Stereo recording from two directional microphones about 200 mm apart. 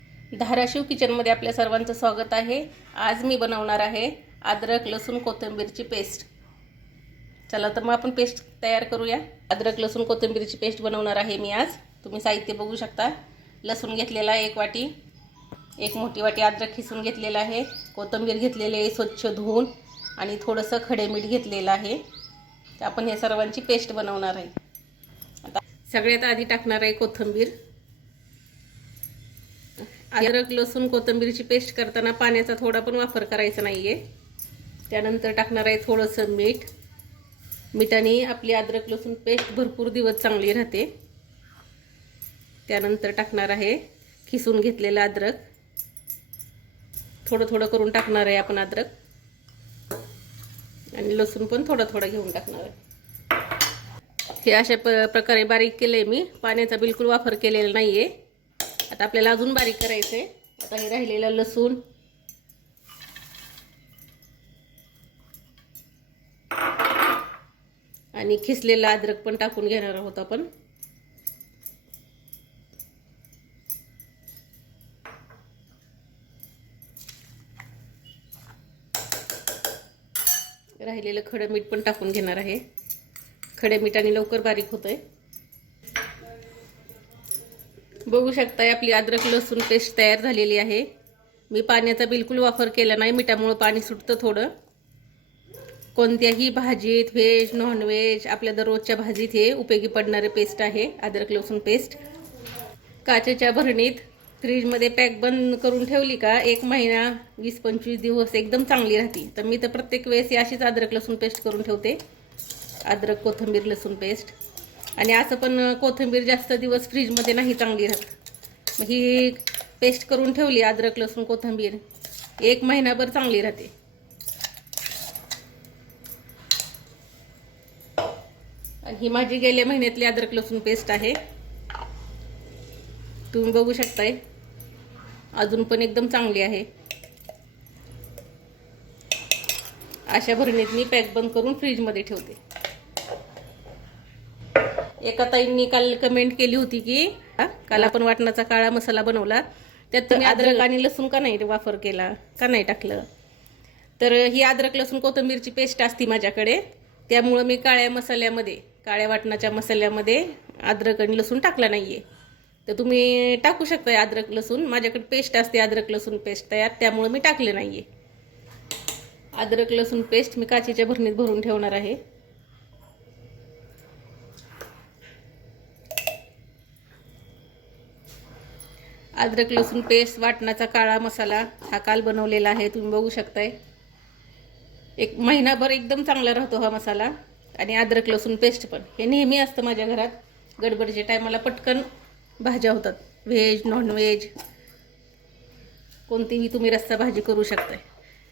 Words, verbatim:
धाराशिव किचनमध्ये आपल्या सर्वांचं स्वागत आहे। आज मी बनवणार आहे अद्रक लसूण कोथिंबीरची पेस्ट। चला तर मग आपण पेस्ट तयार करूया। अद्रक लसूण कोथिंबीरची पेस्ट बनवणार आहे मी आज। तुम्ही साहित्य बघू शकता। लसूण घेतलेला एक वाटी, एक मोठी वाटी अद्रक खिसून घेतलेला आहे, कोथिंबीर घेतलेली आहे स्वच्छ धुवून आणि थोडंसं खडे मीठ घेतलेलं आहे। तर आपण हे सर्वांची पेस्ट बनवणार आहे। आता सगळ्यात आधी टाकणार आहे कोथिंबीर। अद्रक लसूण कोथिंबीरची पेस्ट करताना पाण्याचा थोडा पण वापर करायचा नाहीये। त्यानंतर टाकणार आहे थोडंसं मीठ। मिठाने आपली अद्रक लसूण पेस्ट भरपूर दिवस चांगली राहते। त्यानंतर टाकणार आहे खिसून घेतलेला अद्रक। थोडं थोडं करून टाकणार आहे आपण अद्रक आणि लसूण पण थोडं थोडं घेऊन टाकणार आहे। हे अशा प्रकारे बारीक केले मी, पाण्याचा बिलकुल वापर केलेला नाहीये। आता आपल्याला अजून बारीक करायचे। आता हे राहिलेला लसूण, आणि खिसलेला अद्रक पण टाकून घेणार आहोत आपण। राहिलेलं खडं मीठ पण टाकून घेणार आहे। खडे मीठाने लवकर बारीक होतंय। बघू शकताय आपली अद्रक लसूण पेस्ट तयार झालेली आहे। मी पाण्याचा बिलकुल वापर केला नाही, मिठामुळे पाणी सुटतं थोडं। कोणत्याही भाजीत, व्हेज नॉन व्हेज, आपल्या दररोजच्या भाजीत हे उपयोगी पडणारे पेस्ट आहे अद्रक लसूण पेस्ट। काचेच्या भरणीत फ्रीजमध्ये पॅक बंद करून ठेवली का एक महिना वीस पंचवीस दिवस एकदम चांगली राहते। तर मी तर प्रत्येक वेळेस अशीच अद्रक लसूण पेस्ट करून ठेवते, अद्रक कोथिंबीर लसूण पेस्ट। आणि असं पण कोथिंबीर जास्त दिवस फ्रीजमध्ये नाही चांगली राहत। मग ही पेस्ट करून ठेवली अद्रक लसूण कोथिंबीर एक महिनाभर चांगली राहते। आणि ही माझी गेल्या महिन्यातली अद्रक लसूण पेस्ट आहे। तुम्ही बघू शकताय अजून पण एकदम चांगली आहे। अशा भरणीत मी पॅक बंद करून फ्रीजमध्ये ठेवते। एका ताईंनी काल कमेंट केली होती की काल आपण वाटणाचा काळा मसाला बनवला, त्यात तुम्ही अद्रक आणि लसूण का नाही वापर केला, का नाही टाकलं? तर ही अद्रक लसूण कोथिंबीरची पेस्ट असती माझ्याकडे, त्यामुळे मी काळ्या मसाल्यामध्ये, काळ्या वाटणाच्या मसाल्यामध्ये अद्रक आणि लसूण टाकला नाहीये। तर तुम्ही टाकू शकताय अद्रक लसूण, माझ्याकडे पेस्ट असते अद्रक लसूण पेस्ट तयार, त्यामुळे मी टाकले नाहीये। अद्रक लसूण पेस्ट मी काचेच्या भरणीत भरून ठेवणार आहे। अद्रक लसूण पेस्ट, वाटणाचा काळा मसाला हा काल बनवलेला आहे, तुम्ही बघू शकताय। एक महिनाभर एकदम चांगला राहतो हा मसाला। आणि अद्रक लसूण पेस्ट पण हे नेहमी असतं माझ्या घरात। गडबडीच्या टायमाला पटकन भाज्या होतात, व्हेज नॉन व्हेज कोणतीही तुम्ही रस्सा भाजी करू शकताय।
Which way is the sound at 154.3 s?
50° right (ahead or behind).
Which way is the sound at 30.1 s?
55° right (ahead or behind).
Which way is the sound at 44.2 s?
55° right (ahead or behind).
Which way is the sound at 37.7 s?
55° right (ahead or behind).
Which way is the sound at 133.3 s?
50° right (ahead or behind).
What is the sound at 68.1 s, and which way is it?
A woman's voice, 50° right (ahead or behind).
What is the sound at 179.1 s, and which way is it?
A woman's voice, 45° right (ahead or behind).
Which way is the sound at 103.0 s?
45° right (ahead or behind).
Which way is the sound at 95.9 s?
50° right (ahead or behind).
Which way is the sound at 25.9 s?
50° right (ahead or behind).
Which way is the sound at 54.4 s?
50° right (ahead or behind).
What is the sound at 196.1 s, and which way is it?
A woman's voice, 40° right (ahead or behind).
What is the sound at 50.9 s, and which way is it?
Speech, 50° right (ahead or behind).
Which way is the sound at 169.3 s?
35° right (ahead or behind).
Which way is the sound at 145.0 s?
20° right (ahead or behind).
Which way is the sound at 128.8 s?
35° right (ahead or behind).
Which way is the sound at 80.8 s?
45° right (ahead or behind).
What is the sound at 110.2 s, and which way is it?
Speech, 45° right (ahead or behind).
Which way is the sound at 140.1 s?
45° right (ahead or behind).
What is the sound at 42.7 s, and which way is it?
A woman's voice, 55° right (ahead or behind).